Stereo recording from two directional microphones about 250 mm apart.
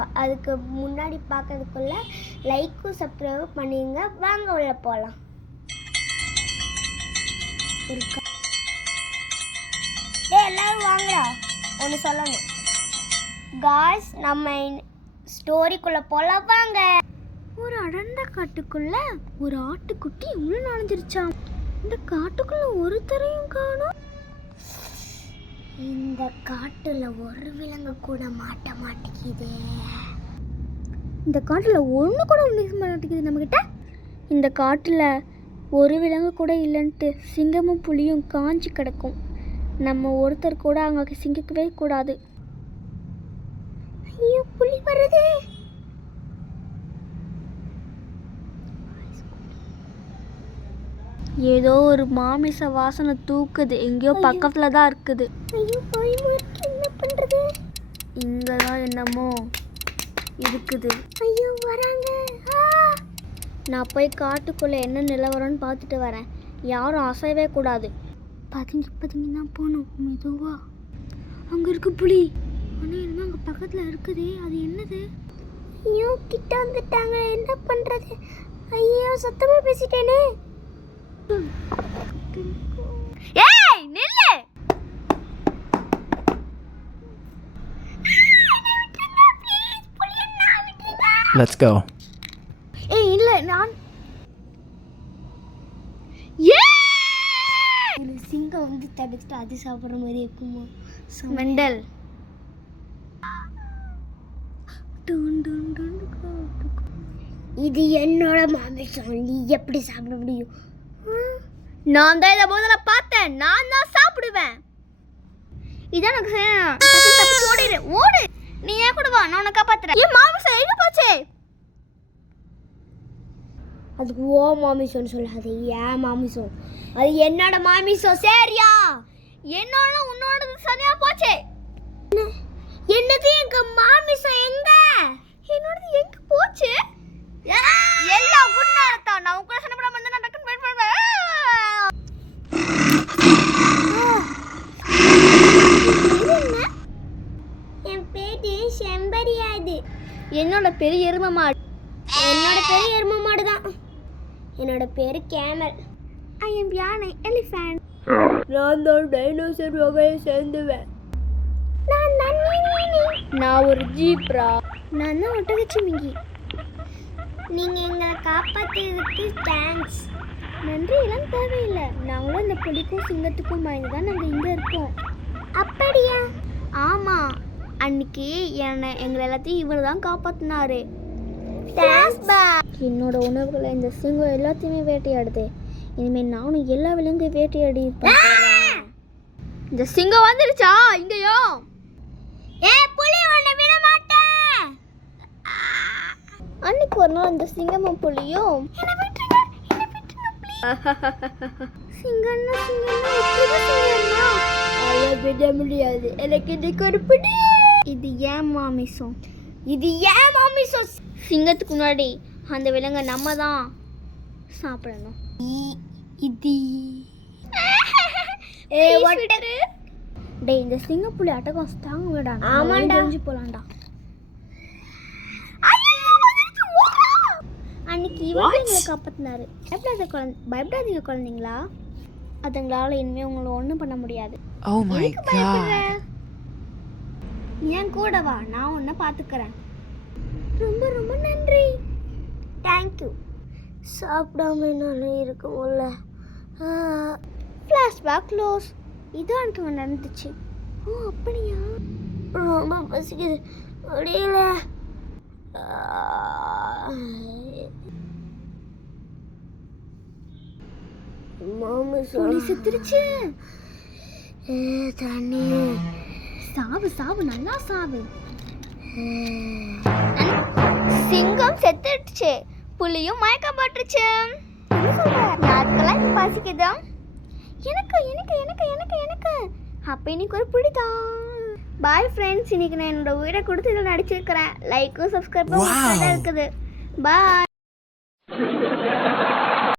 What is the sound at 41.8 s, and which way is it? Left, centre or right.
A woman's voice, centre.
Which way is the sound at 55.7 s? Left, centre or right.
Centre.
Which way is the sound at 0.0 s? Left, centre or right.
Right.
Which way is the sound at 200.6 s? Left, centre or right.
Centre.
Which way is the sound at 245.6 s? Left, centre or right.
Centre.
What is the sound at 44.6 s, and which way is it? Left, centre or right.
Child singing, centre.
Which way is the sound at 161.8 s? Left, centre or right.
Centre.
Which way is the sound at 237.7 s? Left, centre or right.
Right.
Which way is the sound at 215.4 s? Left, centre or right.
Right.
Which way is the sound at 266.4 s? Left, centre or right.
Right.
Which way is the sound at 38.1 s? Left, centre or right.
Centre.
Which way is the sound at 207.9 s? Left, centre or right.
Centre.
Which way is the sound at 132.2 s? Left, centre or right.
Right.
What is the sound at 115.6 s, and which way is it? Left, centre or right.
A woman's voice, centre.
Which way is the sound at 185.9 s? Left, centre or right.
Centre.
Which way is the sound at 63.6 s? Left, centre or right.
Centre.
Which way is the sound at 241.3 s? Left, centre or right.
Right.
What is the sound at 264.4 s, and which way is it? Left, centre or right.
Speech, centre.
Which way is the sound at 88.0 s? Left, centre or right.
Right.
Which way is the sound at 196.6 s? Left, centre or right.
Centre.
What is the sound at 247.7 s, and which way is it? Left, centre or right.
Speech, centre.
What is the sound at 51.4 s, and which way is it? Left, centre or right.
Speech, centre.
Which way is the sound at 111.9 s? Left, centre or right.
Centre.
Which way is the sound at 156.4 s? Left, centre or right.
Centre.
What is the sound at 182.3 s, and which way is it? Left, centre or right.
A woman's voice, centre.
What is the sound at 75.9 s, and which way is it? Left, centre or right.
Child singing, centre.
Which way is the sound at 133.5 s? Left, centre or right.
Right.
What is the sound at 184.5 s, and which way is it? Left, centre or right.
Speech, left.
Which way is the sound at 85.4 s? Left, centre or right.
Centre.